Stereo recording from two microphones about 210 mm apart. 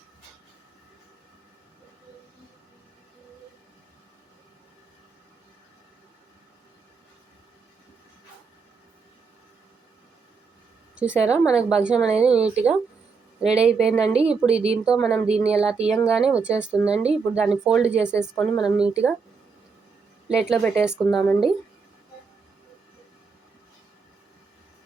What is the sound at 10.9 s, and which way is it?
Speech, 5° right (ahead or behind).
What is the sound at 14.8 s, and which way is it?
Speech, 5° right (ahead or behind).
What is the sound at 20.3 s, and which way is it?
Speech, 5° right (ahead or behind).